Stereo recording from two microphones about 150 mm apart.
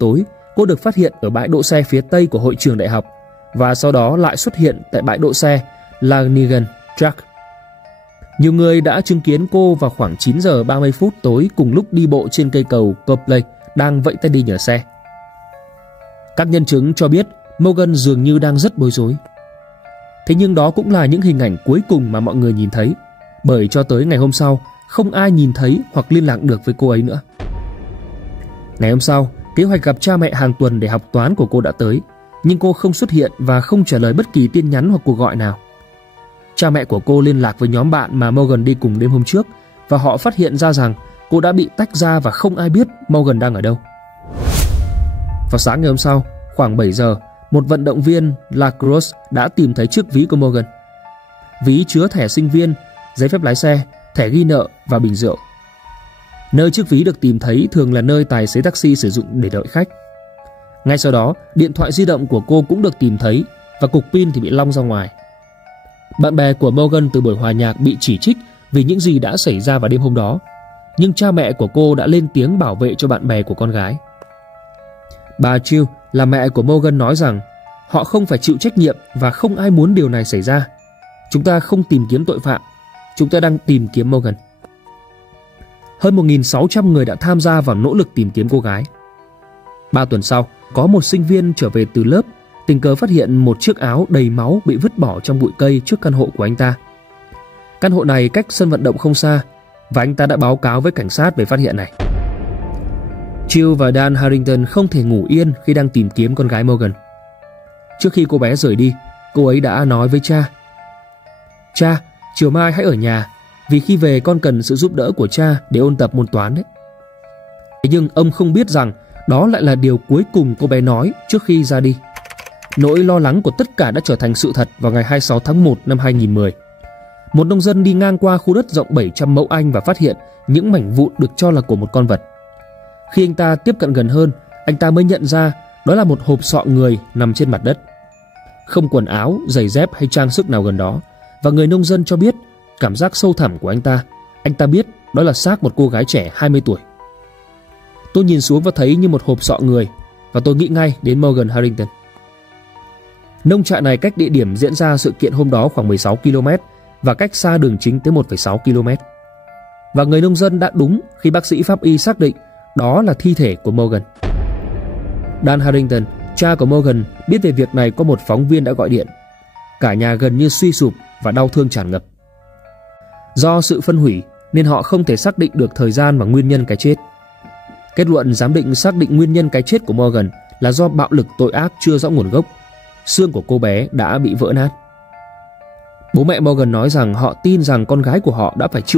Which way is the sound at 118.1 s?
20° left (ahead or behind).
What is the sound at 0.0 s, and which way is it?
Speech, 25° left (ahead or behind).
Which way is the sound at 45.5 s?
20° left (ahead or behind).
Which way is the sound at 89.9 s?
20° left (ahead or behind).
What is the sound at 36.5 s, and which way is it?
Speech, 25° left (ahead or behind).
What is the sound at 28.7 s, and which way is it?
Speech, 20° left (ahead or behind).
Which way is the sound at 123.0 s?
20° left (ahead or behind).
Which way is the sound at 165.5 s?
25° left (ahead or behind).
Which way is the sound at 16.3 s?
25° left (ahead or behind).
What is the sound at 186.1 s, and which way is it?
Speech, 25° left (ahead or behind).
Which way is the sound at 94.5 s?
20° left (ahead or behind).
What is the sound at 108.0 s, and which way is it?
Speech, 25° left (ahead or behind).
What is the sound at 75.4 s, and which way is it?
Speech, 25° left (ahead or behind).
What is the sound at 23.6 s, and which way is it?
Speech, 25° left (ahead or behind).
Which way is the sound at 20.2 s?
20° left (ahead or behind).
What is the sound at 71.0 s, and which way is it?
Speech, 30° left (ahead or behind).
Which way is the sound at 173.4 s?
20° left (ahead or behind).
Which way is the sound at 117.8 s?
20° left (ahead or behind).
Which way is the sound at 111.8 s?
20° left (ahead or behind).